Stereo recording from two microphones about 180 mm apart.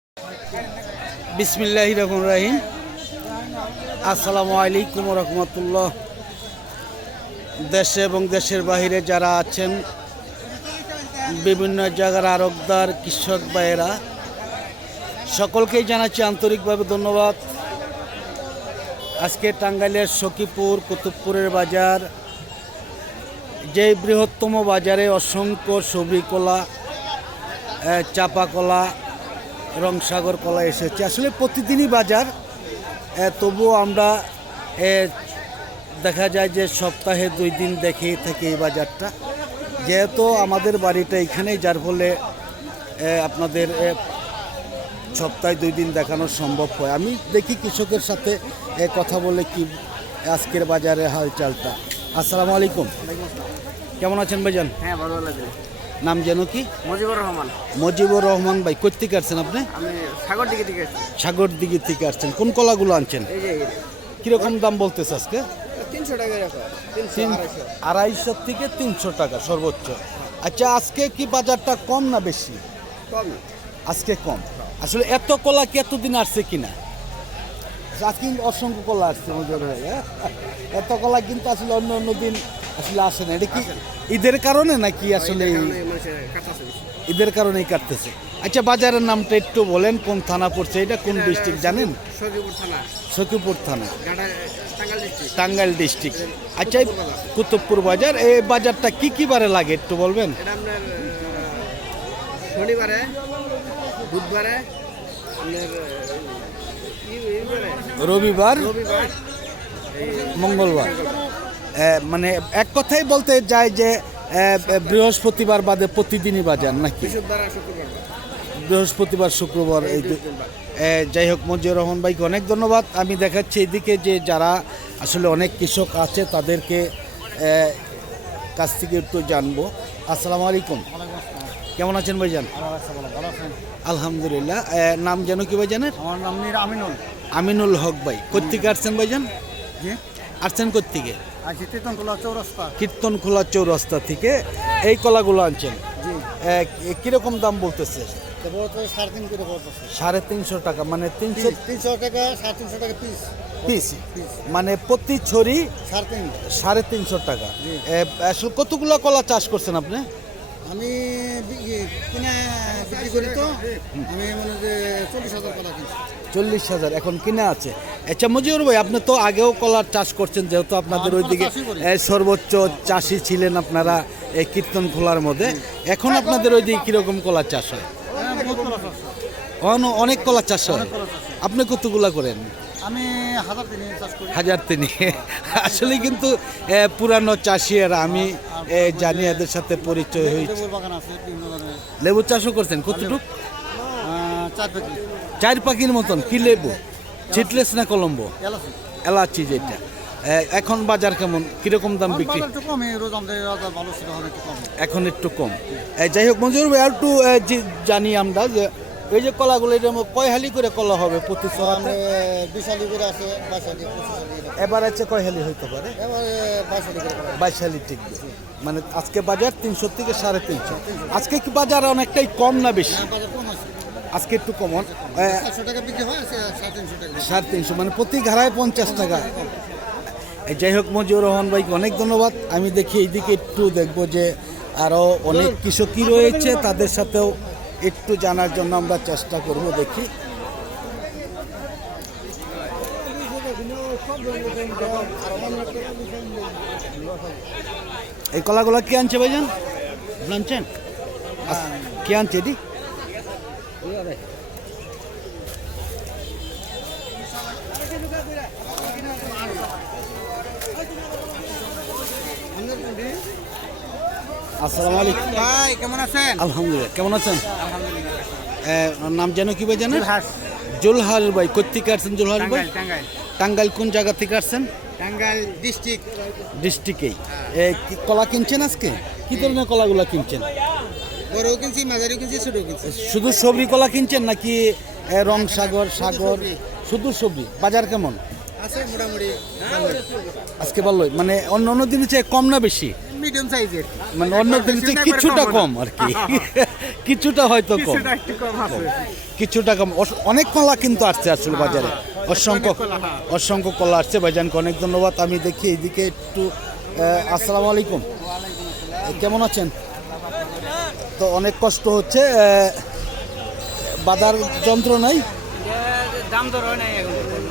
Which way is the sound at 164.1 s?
55° right (ahead or behind).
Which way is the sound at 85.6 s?
60° right (ahead or behind).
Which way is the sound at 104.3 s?
60° right (ahead or behind).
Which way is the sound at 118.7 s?
25° right (ahead or behind).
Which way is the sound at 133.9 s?
Centre (ahead or behind).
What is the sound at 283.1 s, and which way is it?
Speech, 30° right (ahead or behind).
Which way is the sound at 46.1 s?
25° right (ahead or behind).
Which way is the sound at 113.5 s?
20° right (ahead or behind).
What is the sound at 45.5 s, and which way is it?
A man's voice, 15° right (ahead or behind).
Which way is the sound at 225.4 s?
65° right (ahead or behind).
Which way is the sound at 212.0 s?
45° right (ahead or behind).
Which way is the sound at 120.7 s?
5° right (ahead or behind).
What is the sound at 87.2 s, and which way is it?
Speech, 20° right (ahead or behind).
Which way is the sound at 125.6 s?
35° right (ahead or behind).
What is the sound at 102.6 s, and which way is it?
Speech, 65° right (ahead or behind).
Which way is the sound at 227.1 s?
20° right (ahead or behind).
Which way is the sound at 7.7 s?
Centre (ahead or behind).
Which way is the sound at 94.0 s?
65° right (ahead or behind).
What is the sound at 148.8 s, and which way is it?
Speech, 50° right (ahead or behind).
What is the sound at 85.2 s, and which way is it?
Speech, 70° right (ahead or behind).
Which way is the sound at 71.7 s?
15° right (ahead or behind).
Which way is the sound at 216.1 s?
55° right (ahead or behind).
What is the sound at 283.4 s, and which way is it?
Speech, 10° right (ahead or behind).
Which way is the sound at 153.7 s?
20° right (ahead or behind).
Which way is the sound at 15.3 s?
Centre (ahead or behind).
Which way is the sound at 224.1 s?
15° right (ahead or behind).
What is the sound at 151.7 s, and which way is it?
Speech, 50° right (ahead or behind).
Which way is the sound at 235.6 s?
25° right (ahead or behind).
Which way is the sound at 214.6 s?
15° right (ahead or behind).